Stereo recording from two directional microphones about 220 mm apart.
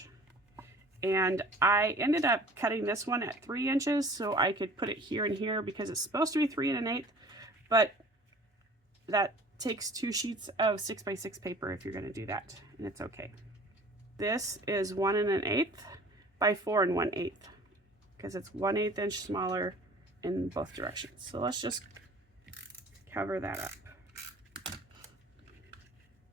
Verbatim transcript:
And I ended up cutting this one at three inches so I could put it here and here because it's supposed to be three and an eighth, but that takes two sheets of six by six paper if you're going to do that, and it's okay. This is one and an eighth by four and one eighth because it's one eighth inch smaller in both directions. So let's just cover that up.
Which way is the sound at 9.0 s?
15° right (ahead or behind).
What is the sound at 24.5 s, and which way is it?
Typing, 25° right (ahead or behind).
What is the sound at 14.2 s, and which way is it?
Speech, 15° right (ahead or behind).